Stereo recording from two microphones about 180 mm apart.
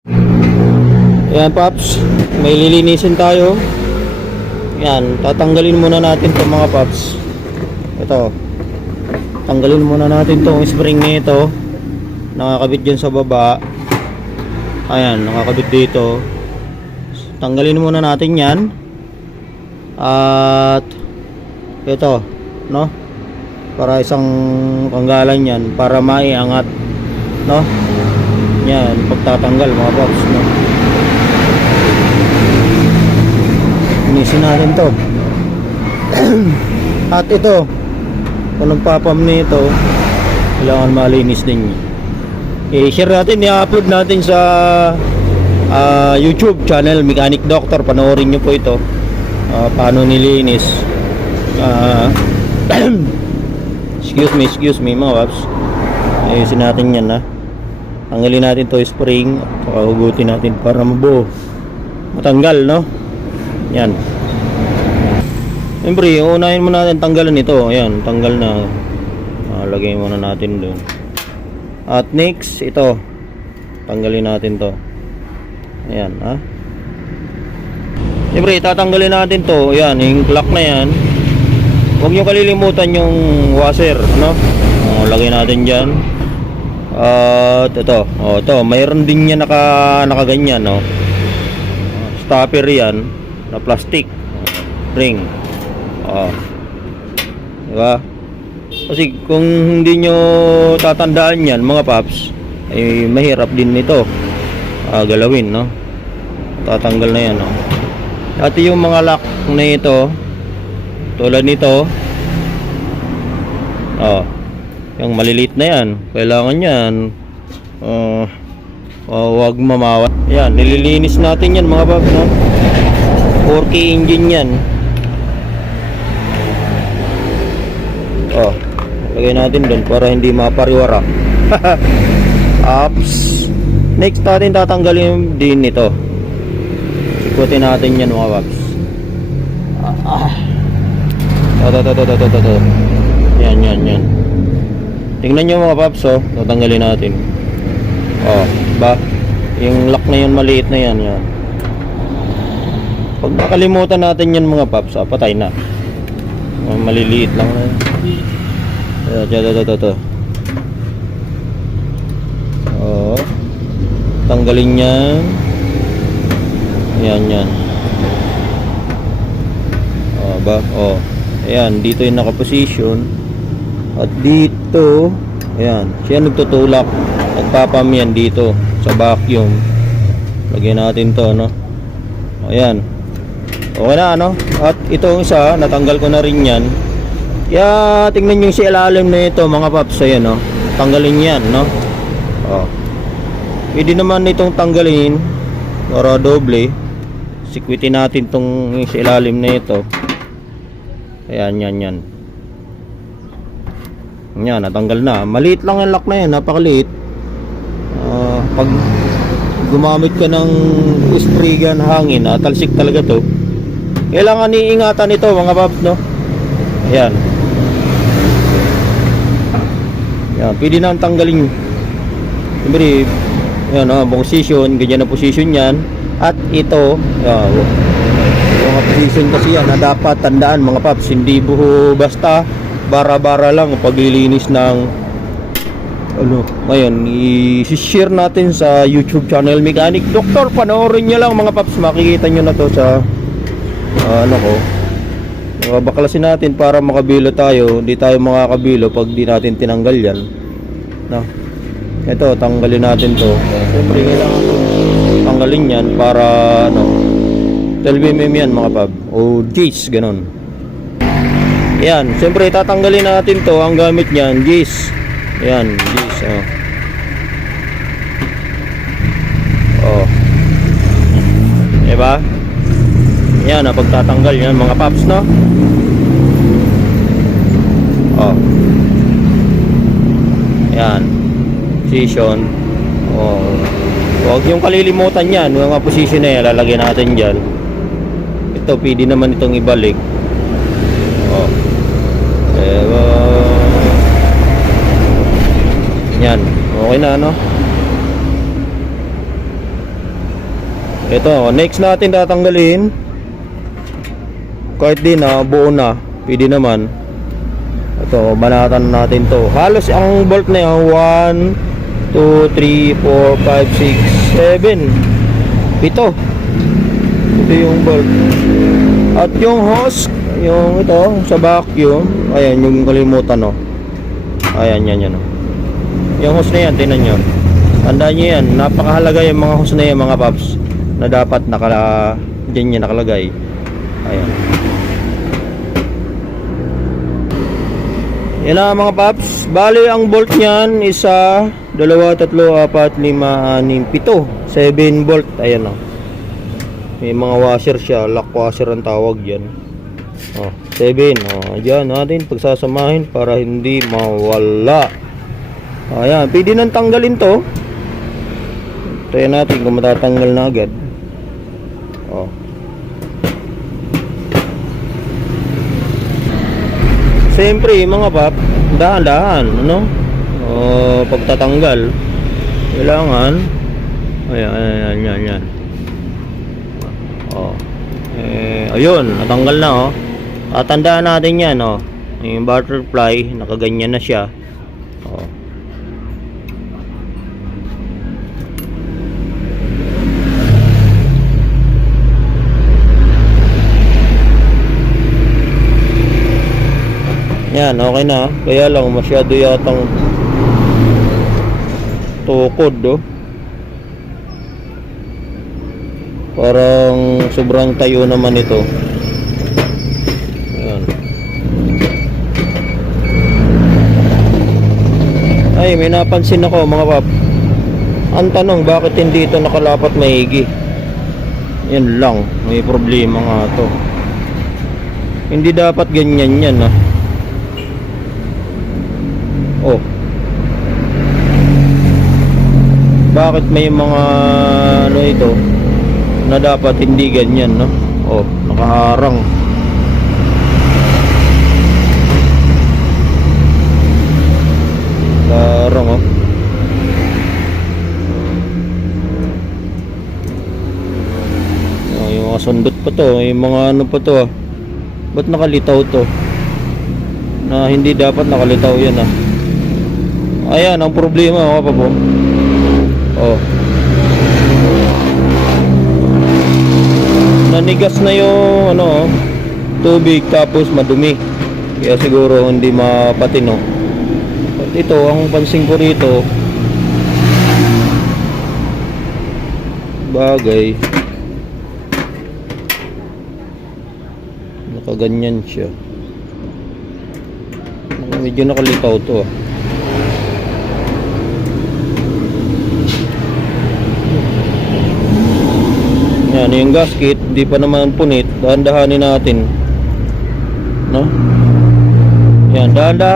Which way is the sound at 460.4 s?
5° right (ahead or behind).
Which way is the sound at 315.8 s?
5° right (ahead or behind).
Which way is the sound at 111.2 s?
5° right (ahead or behind).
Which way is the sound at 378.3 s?
10° right (ahead or behind).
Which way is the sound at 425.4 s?
5° right (ahead or behind).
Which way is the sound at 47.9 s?
Centre (ahead or behind).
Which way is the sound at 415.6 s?
10° right (ahead or behind).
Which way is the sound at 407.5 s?
15° right (ahead or behind).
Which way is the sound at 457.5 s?
5° right (ahead or behind).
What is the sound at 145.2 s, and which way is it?
Speech, 5° left (ahead or behind).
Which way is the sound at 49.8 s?
5° right (ahead or behind).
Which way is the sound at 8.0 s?
15° right (ahead or behind).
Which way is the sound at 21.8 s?
5° right (ahead or behind).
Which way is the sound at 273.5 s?
Centre (ahead or behind).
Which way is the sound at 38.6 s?
15° right (ahead or behind).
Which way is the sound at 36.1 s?
20° right (ahead or behind).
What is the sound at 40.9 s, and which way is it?
Speech, 10° right (ahead or behind).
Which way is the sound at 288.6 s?
5° right (ahead or behind).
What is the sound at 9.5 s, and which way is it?
Speech, 10° right (ahead or behind).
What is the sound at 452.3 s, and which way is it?
Speech, 5° right (ahead or behind).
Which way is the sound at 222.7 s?
5° right (ahead or behind).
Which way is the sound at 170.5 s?
5° right (ahead or behind).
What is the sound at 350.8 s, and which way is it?
Speech, 10° right (ahead or behind).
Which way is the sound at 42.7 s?
5° right (ahead or behind).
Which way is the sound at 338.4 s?
10° right (ahead or behind).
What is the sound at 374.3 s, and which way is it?
Speech, 5° right (ahead or behind).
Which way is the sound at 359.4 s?
10° right (ahead or behind).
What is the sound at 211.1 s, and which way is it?
Speech, 20° right (ahead or behind).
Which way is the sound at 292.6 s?
5° right (ahead or behind).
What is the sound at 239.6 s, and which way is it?
Speech, 5° right (ahead or behind).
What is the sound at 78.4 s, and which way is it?
Speech, centre (ahead or behind).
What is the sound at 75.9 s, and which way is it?
Speech, 15° right (ahead or behind).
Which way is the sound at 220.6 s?
Centre (ahead or behind).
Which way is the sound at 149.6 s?
5° left (ahead or behind).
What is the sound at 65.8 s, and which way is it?
Speech, centre (ahead or behind).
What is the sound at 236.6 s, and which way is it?
Speech, 5° right (ahead or behind).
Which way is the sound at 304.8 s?
10° right (ahead or behind).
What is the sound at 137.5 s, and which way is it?
Speech, 10° left (ahead or behind).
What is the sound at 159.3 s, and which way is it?
Speech, 5° right (ahead or behind).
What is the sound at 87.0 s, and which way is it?
Speech, 15° right (ahead or behind).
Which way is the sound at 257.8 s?
Centre (ahead or behind).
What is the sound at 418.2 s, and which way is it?
Speech, 15° right (ahead or behind).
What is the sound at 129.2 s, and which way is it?
Speech, 10° right (ahead or behind).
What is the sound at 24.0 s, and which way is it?
Speech, 15° right (ahead or behind).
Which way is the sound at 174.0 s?
15° right (ahead or behind).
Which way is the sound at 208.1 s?
10° right (ahead or behind).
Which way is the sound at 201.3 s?
Centre (ahead or behind).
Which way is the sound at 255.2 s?
10° right (ahead or behind).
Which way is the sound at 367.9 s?
30° right (ahead or behind).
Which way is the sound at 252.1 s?
10° right (ahead or behind).